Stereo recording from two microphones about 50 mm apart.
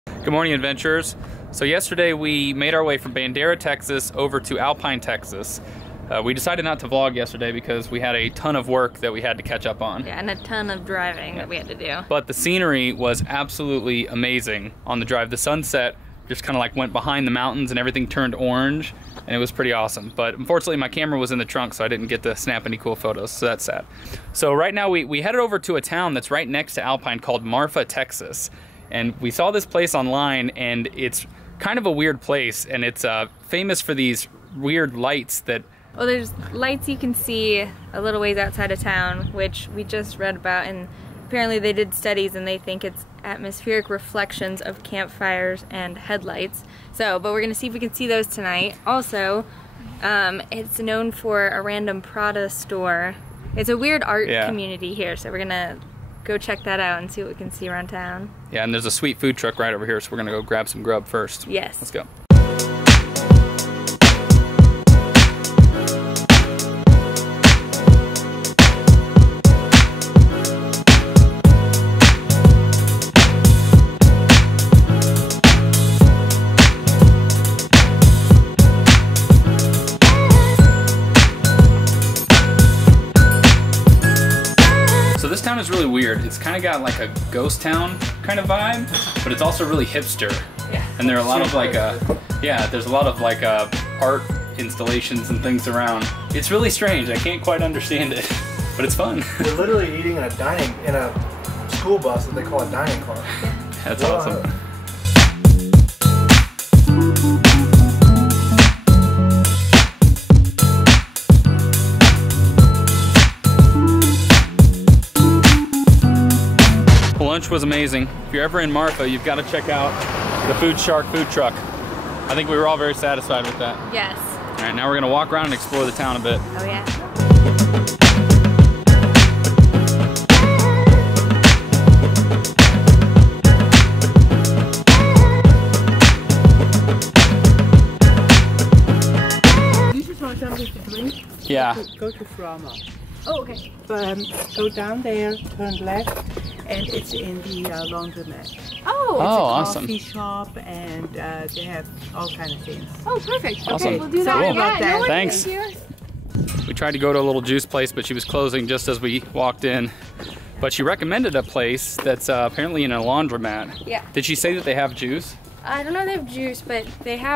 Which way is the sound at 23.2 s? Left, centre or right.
Centre.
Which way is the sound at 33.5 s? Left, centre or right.
Centre.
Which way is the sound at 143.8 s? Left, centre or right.
Centre.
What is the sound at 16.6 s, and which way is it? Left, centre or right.
Speech, centre.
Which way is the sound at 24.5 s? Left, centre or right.
Centre.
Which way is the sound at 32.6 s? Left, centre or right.
Centre.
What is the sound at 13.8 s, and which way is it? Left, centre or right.
Speech, centre.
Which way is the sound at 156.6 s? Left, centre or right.
Centre.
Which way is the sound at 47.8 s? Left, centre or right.
Centre.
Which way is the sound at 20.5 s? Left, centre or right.
Centre.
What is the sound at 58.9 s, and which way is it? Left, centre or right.
Speech, centre.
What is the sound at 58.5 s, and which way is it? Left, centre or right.
Speech, right.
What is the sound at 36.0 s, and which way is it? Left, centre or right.
Speech, centre.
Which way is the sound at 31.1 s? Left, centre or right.
Centre.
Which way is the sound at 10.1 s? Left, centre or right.
Left.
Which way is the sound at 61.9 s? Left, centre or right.
Centre.